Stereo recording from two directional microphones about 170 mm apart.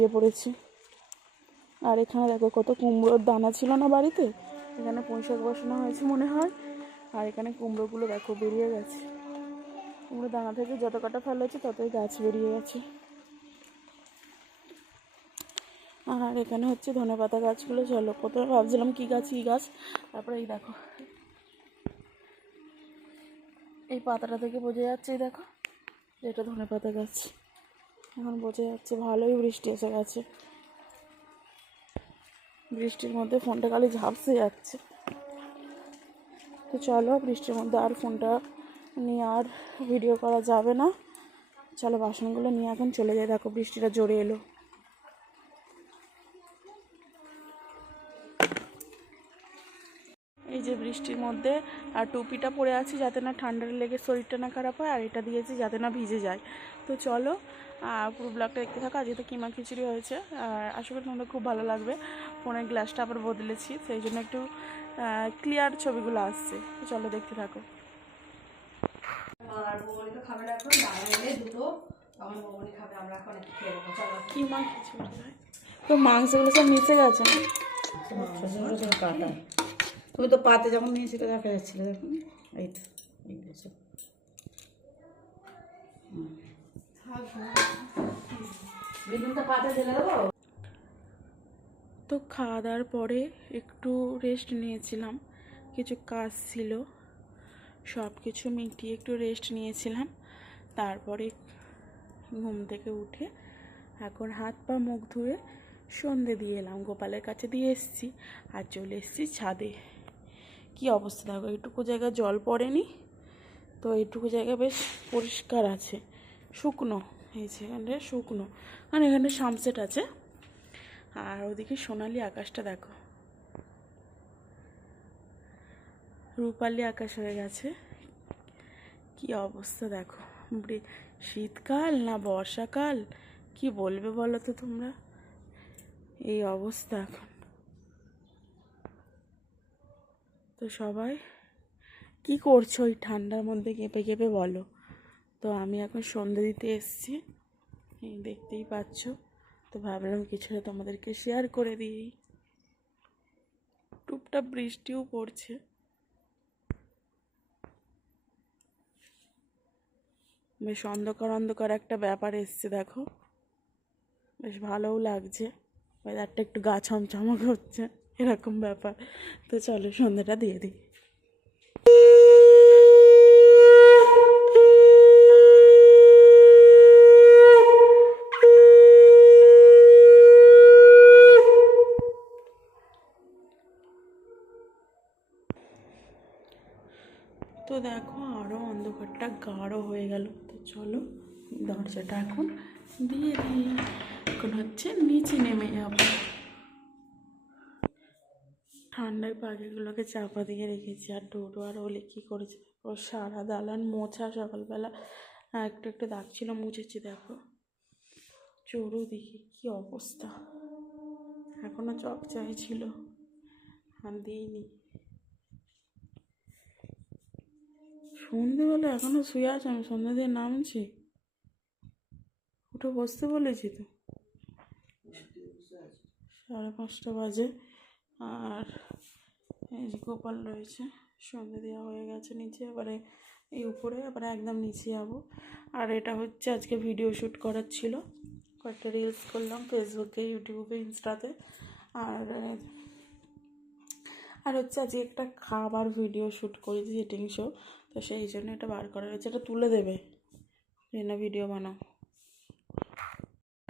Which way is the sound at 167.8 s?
5° left (ahead or behind).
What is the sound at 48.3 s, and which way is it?
Music, 20° right (ahead or behind).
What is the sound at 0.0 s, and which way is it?
Speech, 20° right (ahead or behind).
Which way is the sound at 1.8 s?
30° right (ahead or behind).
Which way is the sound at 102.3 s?
10° left (ahead or behind).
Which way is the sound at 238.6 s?
20° left (ahead or behind).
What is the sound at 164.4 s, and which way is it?
A woman's voice, 15° left (ahead or behind).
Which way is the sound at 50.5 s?
Centre (ahead or behind).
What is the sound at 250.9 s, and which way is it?
Speech, 10° left (ahead or behind).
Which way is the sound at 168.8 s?
25° left (ahead or behind).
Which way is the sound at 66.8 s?
20° right (ahead or behind).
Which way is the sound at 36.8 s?
Centre (ahead or behind).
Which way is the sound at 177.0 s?
10° left (ahead or behind).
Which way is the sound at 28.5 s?
35° right (ahead or behind).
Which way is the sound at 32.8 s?
25° right (ahead or behind).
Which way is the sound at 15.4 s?
30° right (ahead or behind).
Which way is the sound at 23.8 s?
15° right (ahead or behind).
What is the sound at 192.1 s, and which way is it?
Speech, 5° left (ahead or behind).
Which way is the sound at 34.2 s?
5° right (ahead or behind).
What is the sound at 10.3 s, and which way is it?
Speech, 10° right (ahead or behind).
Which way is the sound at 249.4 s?
50° left (ahead or behind).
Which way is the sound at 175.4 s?
10° left (ahead or behind).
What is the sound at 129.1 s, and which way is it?
A woman's voice, 5° left (ahead or behind).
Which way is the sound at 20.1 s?
10° right (ahead or behind).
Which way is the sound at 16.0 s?
30° right (ahead or behind).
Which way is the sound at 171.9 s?
20° right (ahead or behind).